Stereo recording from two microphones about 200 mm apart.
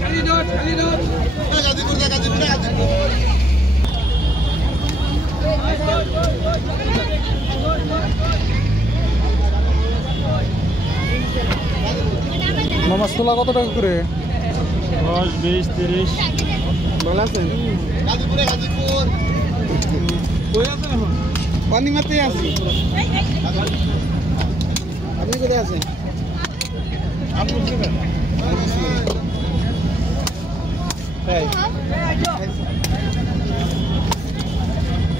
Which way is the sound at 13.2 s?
20° left (ahead or behind).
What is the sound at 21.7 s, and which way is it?
Speech, 35° right (ahead or behind).